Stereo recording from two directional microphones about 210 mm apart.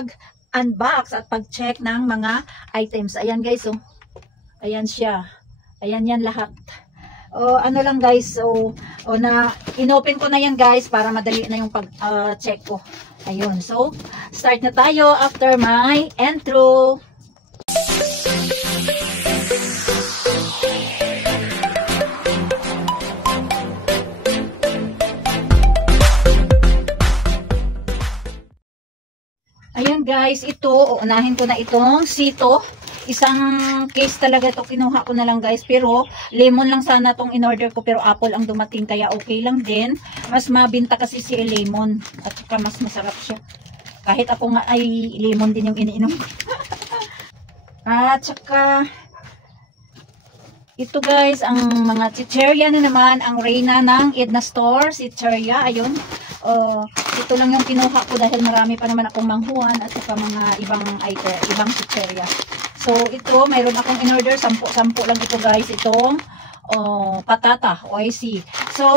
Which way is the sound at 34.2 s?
40° right (ahead or behind).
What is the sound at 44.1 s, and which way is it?
Speech, 40° right (ahead or behind).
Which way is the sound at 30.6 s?
45° right (ahead or behind).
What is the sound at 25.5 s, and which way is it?
Music, centre (ahead or behind).